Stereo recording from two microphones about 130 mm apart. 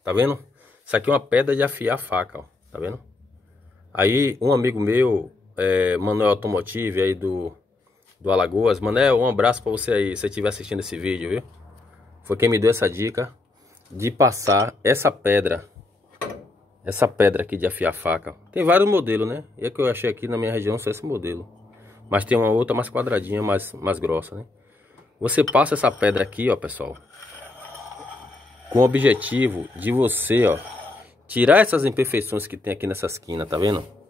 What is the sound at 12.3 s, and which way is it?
Speech, 20° right (ahead or behind).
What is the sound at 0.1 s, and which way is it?
Speech, 15° right (ahead or behind).